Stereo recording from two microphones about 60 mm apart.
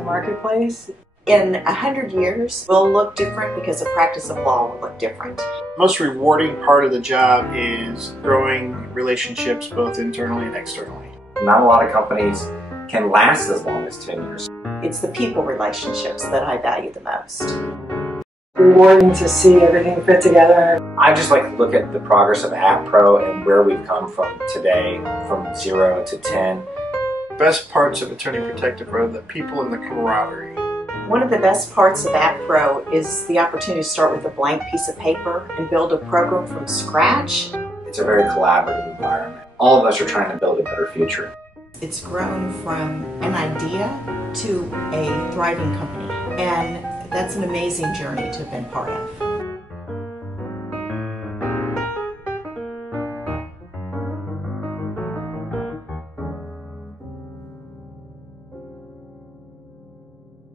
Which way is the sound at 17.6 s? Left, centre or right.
Left.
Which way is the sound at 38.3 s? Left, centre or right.
Centre.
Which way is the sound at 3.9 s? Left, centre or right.
Centre.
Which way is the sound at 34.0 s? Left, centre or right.
Centre.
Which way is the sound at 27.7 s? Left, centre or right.
Centre.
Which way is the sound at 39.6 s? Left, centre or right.
Centre.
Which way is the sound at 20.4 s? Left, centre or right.
Centre.